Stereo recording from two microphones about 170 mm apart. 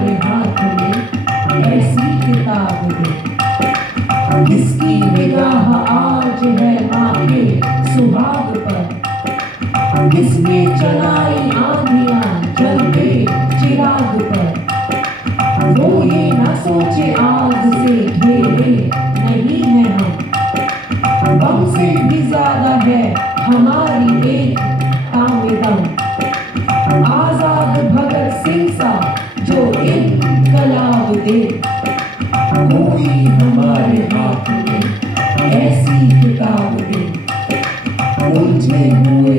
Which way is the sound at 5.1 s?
55° right (ahead or behind).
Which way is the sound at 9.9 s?
55° right (ahead or behind).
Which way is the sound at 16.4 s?
55° right (ahead or behind).